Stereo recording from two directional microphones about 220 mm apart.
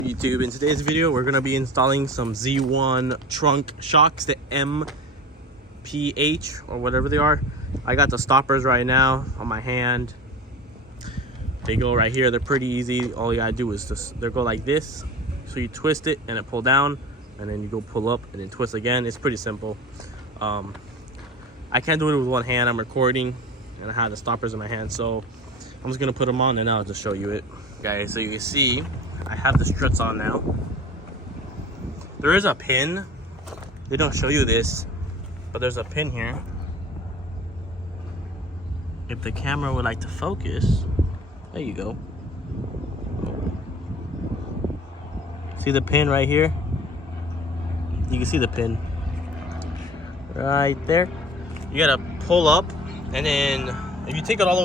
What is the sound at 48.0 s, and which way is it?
Speech, 10° left (ahead or behind).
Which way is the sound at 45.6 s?
10° left (ahead or behind).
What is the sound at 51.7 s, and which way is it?
Speech, centre (ahead or behind).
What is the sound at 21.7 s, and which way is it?
Speech, 15° right (ahead or behind).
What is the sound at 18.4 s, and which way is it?
Speech, 15° right (ahead or behind).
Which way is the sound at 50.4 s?
15° left (ahead or behind).